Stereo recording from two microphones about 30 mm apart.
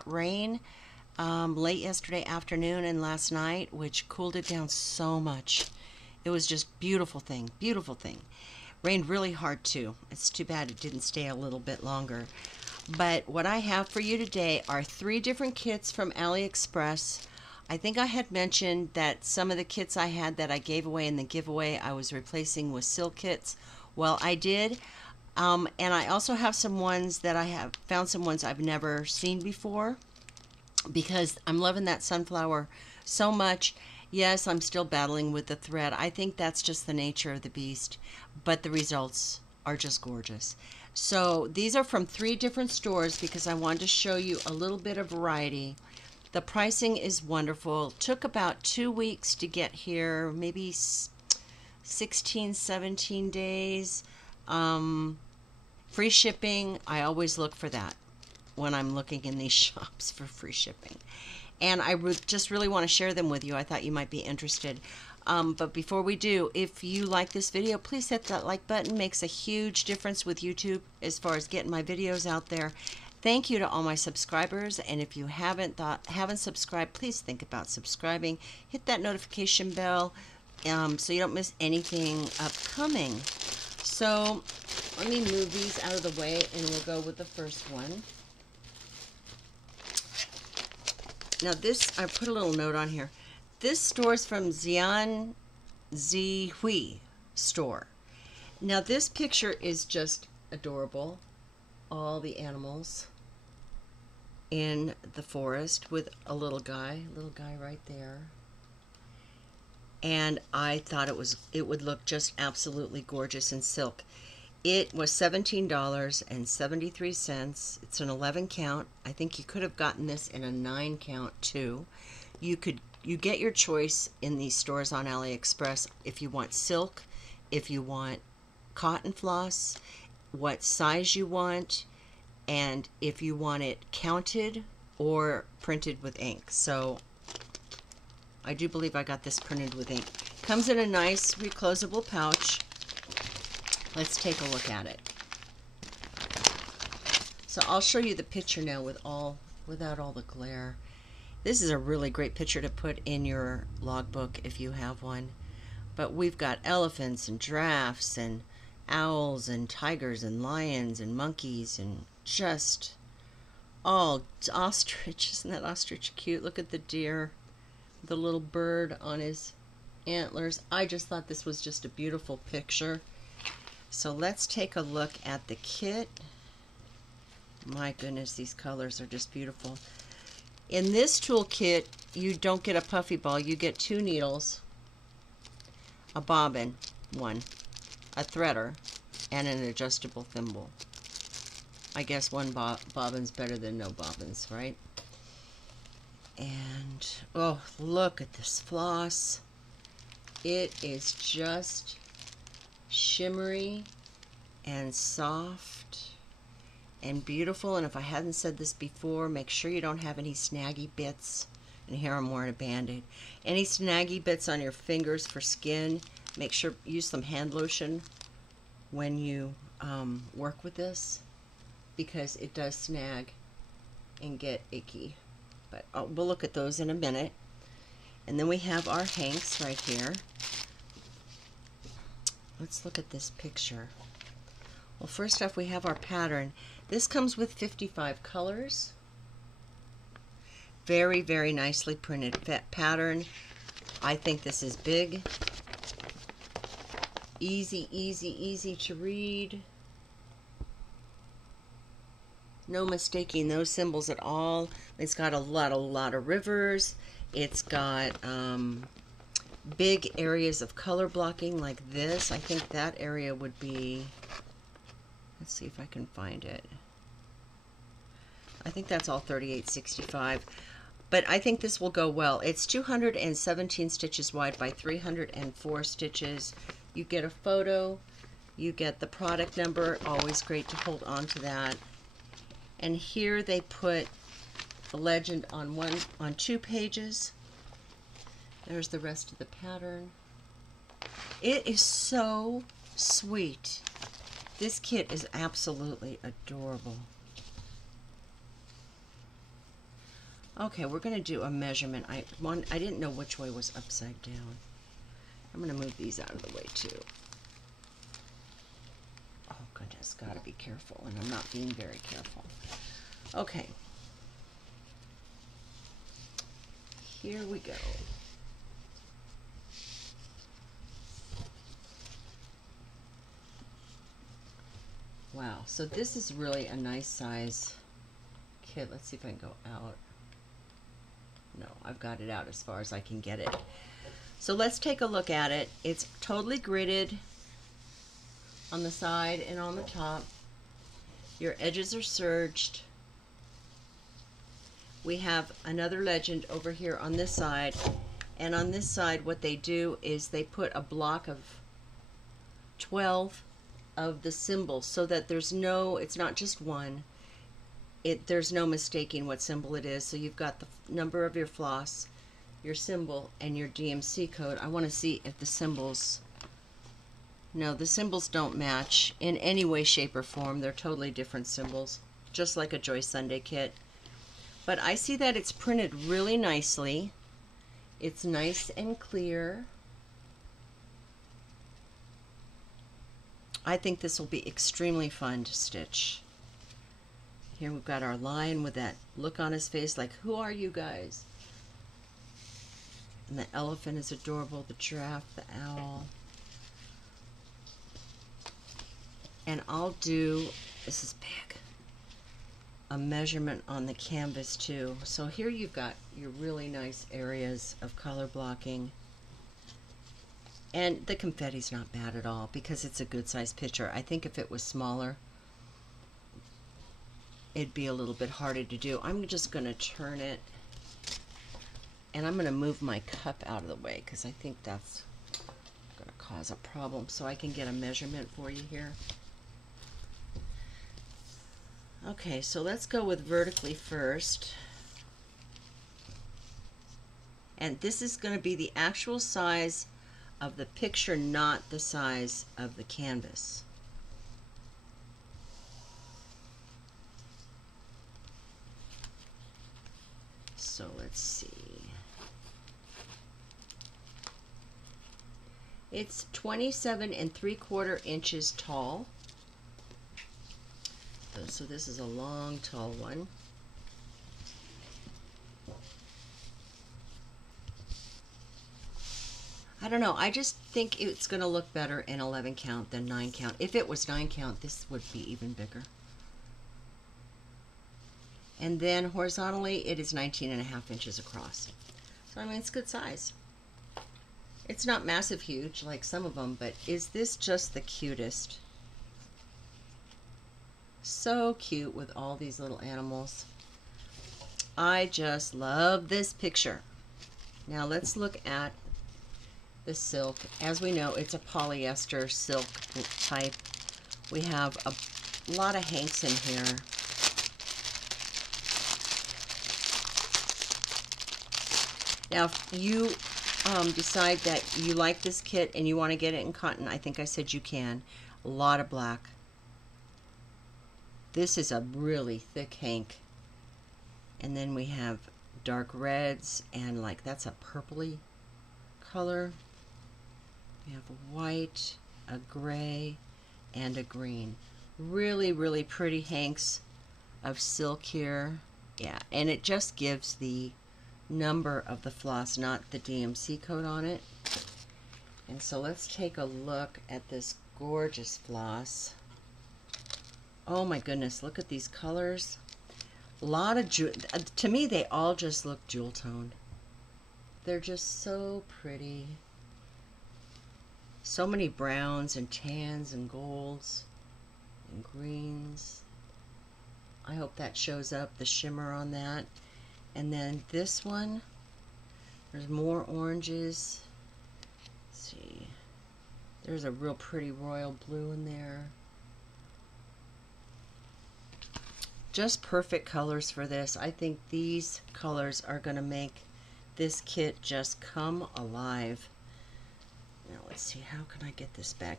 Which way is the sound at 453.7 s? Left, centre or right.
Left.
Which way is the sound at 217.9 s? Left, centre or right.
Centre.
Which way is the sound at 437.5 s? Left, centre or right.
Centre.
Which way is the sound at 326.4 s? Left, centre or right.
Left.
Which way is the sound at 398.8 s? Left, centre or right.
Left.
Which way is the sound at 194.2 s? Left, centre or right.
Left.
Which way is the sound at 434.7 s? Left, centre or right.
Centre.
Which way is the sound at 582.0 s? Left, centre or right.
Centre.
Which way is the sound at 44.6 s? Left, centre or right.
Centre.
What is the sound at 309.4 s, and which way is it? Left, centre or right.
Speech, left.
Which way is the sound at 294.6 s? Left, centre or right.
Centre.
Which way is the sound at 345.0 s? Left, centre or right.
Centre.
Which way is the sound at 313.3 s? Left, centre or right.
Centre.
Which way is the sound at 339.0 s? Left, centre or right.
Centre.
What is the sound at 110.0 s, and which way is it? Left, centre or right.
Speech, centre.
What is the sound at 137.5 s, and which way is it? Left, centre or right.
Crumpling, centre.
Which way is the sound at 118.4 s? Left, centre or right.
Centre.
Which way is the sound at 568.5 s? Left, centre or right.
Centre.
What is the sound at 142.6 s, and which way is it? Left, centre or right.
Crumpling, centre.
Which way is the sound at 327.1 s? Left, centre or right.
Left.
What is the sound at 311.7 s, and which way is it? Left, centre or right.
Speech, left.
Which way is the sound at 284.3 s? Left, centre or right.
Centre.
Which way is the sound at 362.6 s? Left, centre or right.
Centre.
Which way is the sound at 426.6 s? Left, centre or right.
Centre.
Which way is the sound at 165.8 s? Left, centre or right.
Centre.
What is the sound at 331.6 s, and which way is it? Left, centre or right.
Speech, centre.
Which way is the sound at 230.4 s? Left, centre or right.
Left.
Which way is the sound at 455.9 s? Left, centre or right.
Left.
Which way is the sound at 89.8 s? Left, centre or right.
Centre.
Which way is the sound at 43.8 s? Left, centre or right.
Centre.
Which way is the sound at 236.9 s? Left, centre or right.
Centre.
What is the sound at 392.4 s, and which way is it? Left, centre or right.
Speech, centre.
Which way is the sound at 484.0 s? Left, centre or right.
Left.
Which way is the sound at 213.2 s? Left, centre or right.
Centre.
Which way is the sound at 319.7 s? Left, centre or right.
Centre.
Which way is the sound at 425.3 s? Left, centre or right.
Right.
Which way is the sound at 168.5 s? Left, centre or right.
Centre.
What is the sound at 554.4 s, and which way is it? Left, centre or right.
Speech, centre.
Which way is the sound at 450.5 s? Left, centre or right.
Centre.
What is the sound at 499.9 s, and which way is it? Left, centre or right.
Speech, centre.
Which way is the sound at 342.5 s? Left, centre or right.
Centre.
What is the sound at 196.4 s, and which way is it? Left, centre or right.
Speech, centre.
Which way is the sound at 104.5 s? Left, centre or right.
Centre.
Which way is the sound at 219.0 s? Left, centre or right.
Centre.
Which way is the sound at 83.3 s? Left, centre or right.
Centre.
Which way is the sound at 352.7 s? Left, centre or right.
Centre.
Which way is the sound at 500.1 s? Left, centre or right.
Left.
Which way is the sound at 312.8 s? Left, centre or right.
Left.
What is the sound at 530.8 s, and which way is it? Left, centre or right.
Speech, centre.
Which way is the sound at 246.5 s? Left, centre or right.
Centre.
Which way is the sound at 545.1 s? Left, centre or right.
Left.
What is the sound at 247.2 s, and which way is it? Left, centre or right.
Speech, centre.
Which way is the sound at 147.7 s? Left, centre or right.
Centre.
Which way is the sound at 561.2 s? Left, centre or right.
Centre.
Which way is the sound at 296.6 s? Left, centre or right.
Left.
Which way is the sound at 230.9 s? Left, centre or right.
Centre.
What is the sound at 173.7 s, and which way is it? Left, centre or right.
Speech, centre.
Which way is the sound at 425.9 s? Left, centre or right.
Centre.